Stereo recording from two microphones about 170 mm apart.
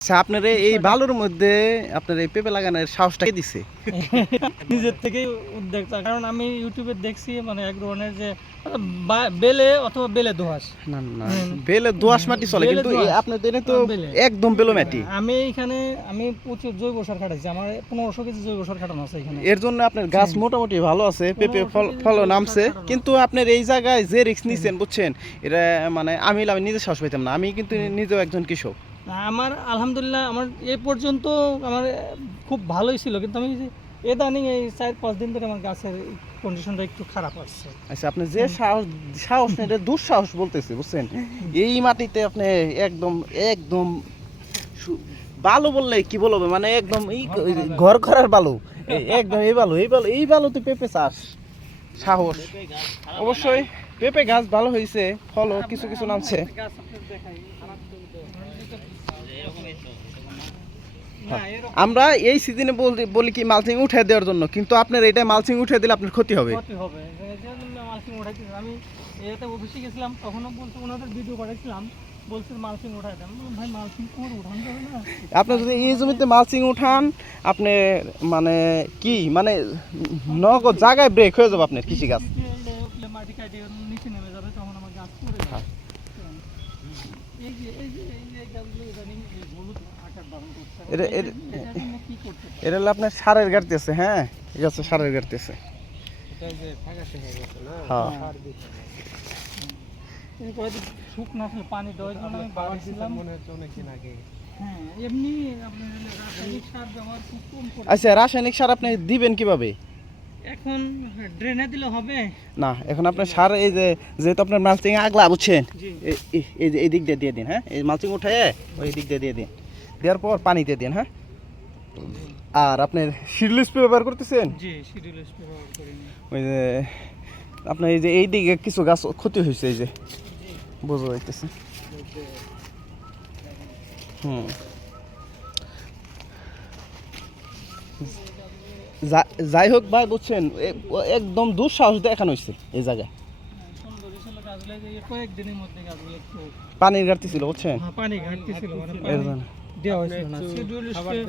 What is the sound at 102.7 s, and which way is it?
Speech, 35° left (ahead or behind).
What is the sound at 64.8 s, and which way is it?
Speech, 20° left (ahead or behind).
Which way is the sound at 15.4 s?
30° left (ahead or behind).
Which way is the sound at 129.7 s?
10° left (ahead or behind).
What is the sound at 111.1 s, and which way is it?
Speech, 65° left (ahead or behind).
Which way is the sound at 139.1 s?
20° left (ahead or behind).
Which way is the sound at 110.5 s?
80° left.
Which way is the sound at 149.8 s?
25° right (ahead or behind).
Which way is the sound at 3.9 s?
35° left (ahead or behind).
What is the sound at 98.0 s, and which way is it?
Speech, 10° left (ahead or behind).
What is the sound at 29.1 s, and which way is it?
Speech, 40° left (ahead or behind).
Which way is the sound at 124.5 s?
85° left.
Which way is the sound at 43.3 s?
5° left (ahead or behind).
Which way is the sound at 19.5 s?
15° left (ahead or behind).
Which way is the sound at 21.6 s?
5° left (ahead or behind).